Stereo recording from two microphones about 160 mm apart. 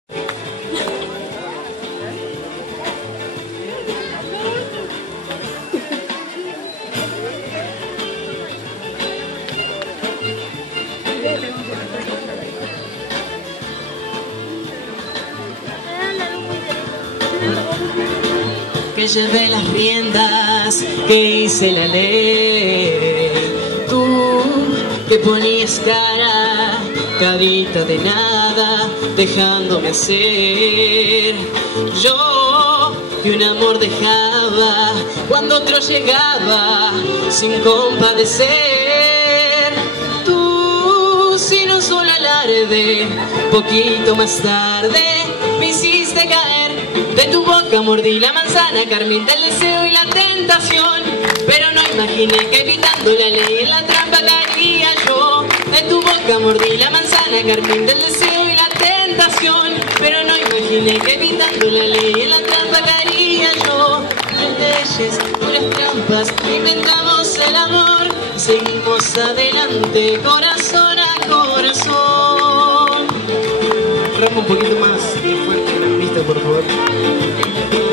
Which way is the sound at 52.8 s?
45° left (ahead or behind).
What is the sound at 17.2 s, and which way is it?
Music, 45° left (ahead or behind).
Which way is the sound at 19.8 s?
45° left (ahead or behind).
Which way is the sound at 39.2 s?
35° left (ahead or behind).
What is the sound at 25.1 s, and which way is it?
Music, 35° left (ahead or behind).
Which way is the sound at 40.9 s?
40° left (ahead or behind).